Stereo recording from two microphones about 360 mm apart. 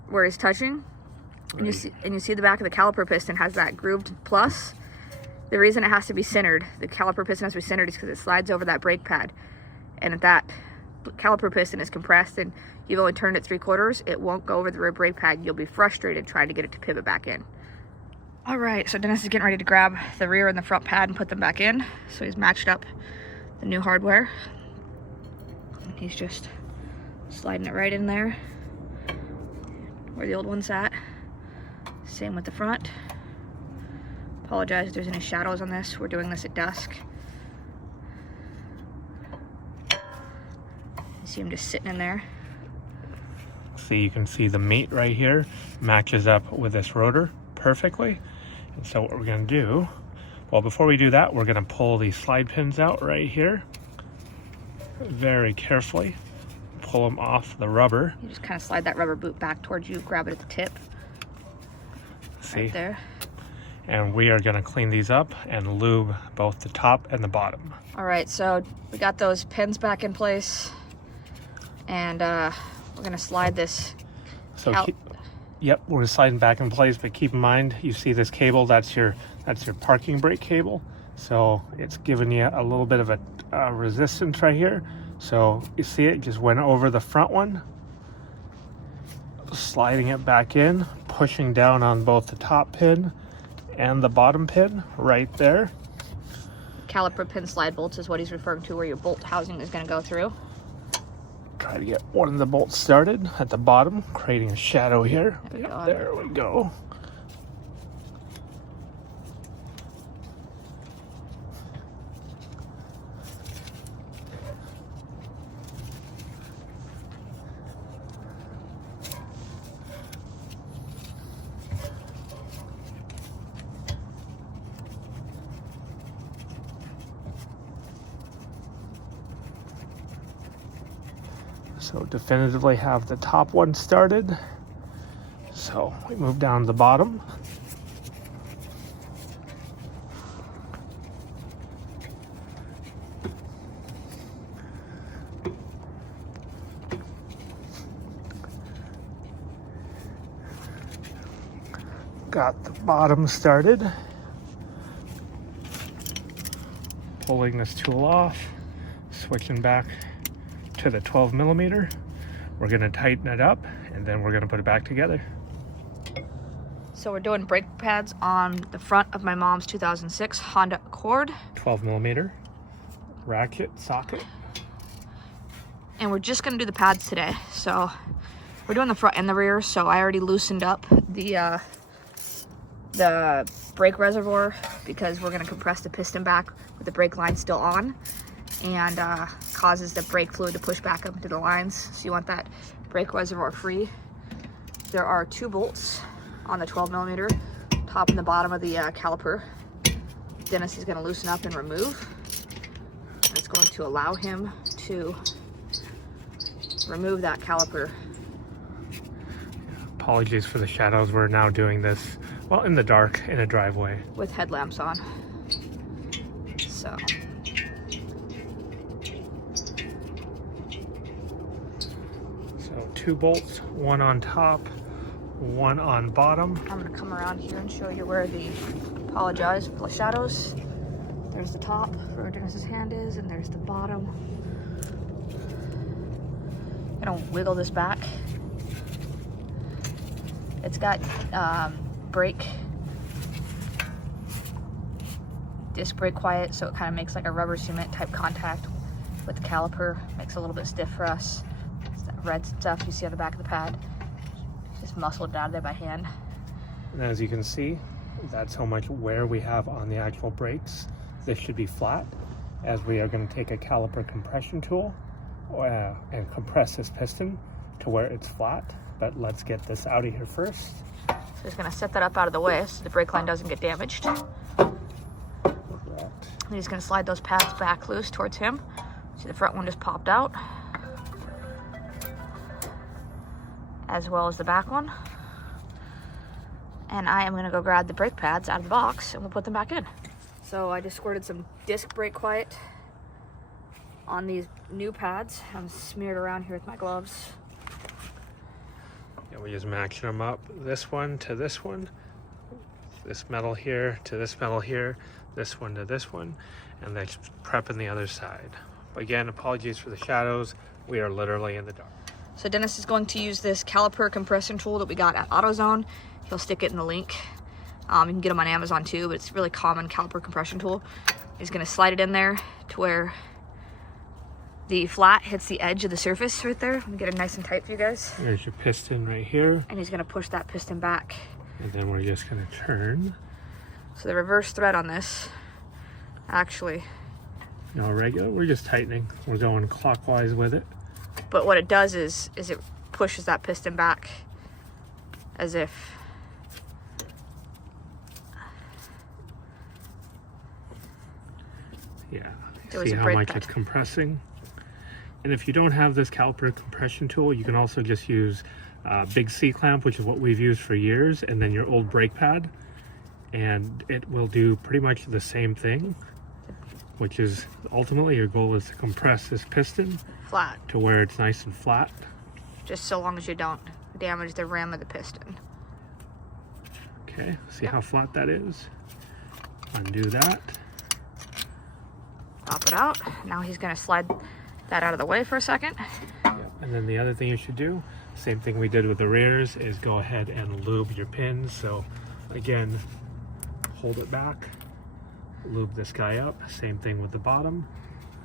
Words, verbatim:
where it's touching, right. and you see and you see the back of the caliper piston has that grooved plus. The reason it has to be centered, the caliper piston has to be centered, is because it slides over that brake pad, and if that caliper piston is compressed and you've only turned it three quarters, it won't go over the rear brake pad. You'll be frustrated trying to get it to pivot back in. All right, so Dennis is getting ready to grab the rear and the front pad and put them back in. So he's matched up the new hardware. And he's just sliding it right in there where the old one's at. Same with the front. Apologize if there's any shadows on this. We're doing this at dusk. You see him just sitting in there. So you can see the mate right here matches up with this rotor perfectly. And so what we're going to do, well, before we do that, we're going to pull these slide pins out right here very carefully. Pull them off the rubber. You just kind of slide that rubber boot back towards you, grab it at the tip. See? Right there. And we are going to clean these up and lube both the top and the bottom. All right, so we got those pins back in place, and uh, we're going to slide this so out. Keep, yep, we're sliding back in place, but keep in mind, you see this cable, that's your that's your parking brake cable. So it's giving you a little bit of a uh, resistance right here. So you see it just went over the front one, sliding it back in, pushing down on both the top pin and the bottom pin right there. Caliper pin slide bolts is what he's referring to, where your bolt housing is going to go through. Try to get one of the bolts started at the bottom, creating a shadow here. There, yep, there we go. So definitively have the top one started. So we move down to the bottom. Got the bottom started. Pulling this tool off, switching back to the twelve millimeter. We're going to tighten it up, and then we're going to put it back together. So we're doing brake pads on the front of my mom's two thousand six Honda Accord. twelve millimeter ratchet socket. And we're just going to do the pads today. So we're doing the front and the rear. So I already loosened up the uh, the brake reservoir, because we're going to compress the piston back with the brake line still on, and uh, causes the brake fluid to push back up into the lines. So you want that brake reservoir free. There are two bolts on the twelve millimeter, top and the bottom of the uh, caliper. Dennis is going to loosen up and remove. It's going to allow him to remove that caliper. Apologies for the shadows. We're now doing this, well, in the dark in a driveway. With headlamps on. So. So two bolts, one on top, one on bottom. I'm gonna come around here and show you where the, apologize for the shadows. There's the top where Dennis's hand is, and there's the bottom. I'm gonna wiggle this back. It's got um, brake, disc brake quiet, so it kind of makes like a rubber cement type contact with the caliper. Makes it a little bit stiff for us. It's that red stuff you see on the back of the pad. Just muscled out of there by hand. And as you can see, that's how much wear we have on the actual brakes. This should be flat, as we are going to take a caliper compression tool uh, and compress this piston to where it's flat. But let's get this out of here first. So just gonna set that up out of the way so the brake line doesn't get damaged. Correct. And he's gonna slide those pads back loose towards him. See the front one just popped out. As well as the back one. And I am gonna go grab the brake pads out of the box and we'll put them back in. So I just squirted some disc brake quiet on these new pads. I'm smeared around here with my gloves. And we're just matching them up, this one to this one, this metal here to this metal here, this one to this one, and then prepping the other side. Again, apologies for the shadows. We are literally in the dark. So Dennis is going to use this caliper compression tool that we got at AutoZone. He'll stick it in the link. Um, you can get them on Amazon too, but it's a really common caliper compression tool. He's gonna slide it in there to where the flat hits the edge of the surface right there. Let me get it nice and tight for you guys. There's your piston right here. And he's gonna push that piston back. And then we're just gonna turn. So the reverse thread on this, actually. No, regular, we're just tightening. We're going clockwise with it. But what it does is, is it pushes that piston back as if yeah. See how much it's compressing? And if you don't have this caliper compression tool, you can also just use a big C-clamp, which is what we've used for years, and then your old brake pad. And it will do pretty much the same thing, which is ultimately your goal is to compress this piston flat to where it's nice and flat. Just so long as you don't damage the rim of the piston. Okay, see yep. how flat that is? Undo that. Pop it out. Now he's gonna slide that out of the way for a second. Yep. And then the other thing you should do, same thing we did with the rears, is go ahead and lube your pins. So again, hold it back, lube this guy up. Same thing with the bottom.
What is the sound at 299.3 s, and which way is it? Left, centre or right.
Speech, centre.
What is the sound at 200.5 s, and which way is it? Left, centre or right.
Speech, centre.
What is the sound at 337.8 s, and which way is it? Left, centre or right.
Speech, right.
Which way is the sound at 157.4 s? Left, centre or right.
Right.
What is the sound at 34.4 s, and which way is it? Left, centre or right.
Speech, centre.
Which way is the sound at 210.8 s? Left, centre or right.
Right.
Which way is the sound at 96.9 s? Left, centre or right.
Centre.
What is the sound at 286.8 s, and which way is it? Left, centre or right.
Speech, centre.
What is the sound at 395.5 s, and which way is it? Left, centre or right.
Speech, right.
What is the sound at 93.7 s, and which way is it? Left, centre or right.
Speech, centre.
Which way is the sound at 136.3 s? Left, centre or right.
Centre.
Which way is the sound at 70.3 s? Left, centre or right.
Centre.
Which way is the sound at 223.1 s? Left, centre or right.
Right.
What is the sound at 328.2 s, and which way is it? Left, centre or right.
Speech, right.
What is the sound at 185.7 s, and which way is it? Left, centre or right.
Speech, right.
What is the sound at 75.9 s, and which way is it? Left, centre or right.
Speech, centre.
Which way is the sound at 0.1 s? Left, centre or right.
Centre.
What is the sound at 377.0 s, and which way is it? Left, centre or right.
Speech, right.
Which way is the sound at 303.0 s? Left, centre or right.
Centre.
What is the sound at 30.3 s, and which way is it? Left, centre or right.
Speech, centre.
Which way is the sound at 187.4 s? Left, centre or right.
Centre.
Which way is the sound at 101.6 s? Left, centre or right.
Centre.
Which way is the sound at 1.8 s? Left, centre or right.
Centre.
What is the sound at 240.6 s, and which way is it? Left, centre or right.
Speech, centre.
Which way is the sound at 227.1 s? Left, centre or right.
Centre.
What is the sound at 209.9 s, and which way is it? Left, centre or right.
Speech, right.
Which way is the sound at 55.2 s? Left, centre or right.
Centre.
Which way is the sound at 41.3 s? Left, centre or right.
Centre.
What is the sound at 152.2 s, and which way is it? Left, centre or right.
A man's voice, centre.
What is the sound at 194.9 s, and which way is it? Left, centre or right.
Speech, centre.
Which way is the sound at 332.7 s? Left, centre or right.
Right.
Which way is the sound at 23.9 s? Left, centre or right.
Centre.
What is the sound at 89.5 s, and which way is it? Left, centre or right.
Speech, centre.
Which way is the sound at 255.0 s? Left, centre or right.
Centre.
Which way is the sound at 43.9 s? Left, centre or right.
Centre.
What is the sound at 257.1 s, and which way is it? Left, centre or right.
Speech, centre.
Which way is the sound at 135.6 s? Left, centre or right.
Centre.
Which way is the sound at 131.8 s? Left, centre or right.
Centre.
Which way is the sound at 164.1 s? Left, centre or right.
Right.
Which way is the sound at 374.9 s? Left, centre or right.
Centre.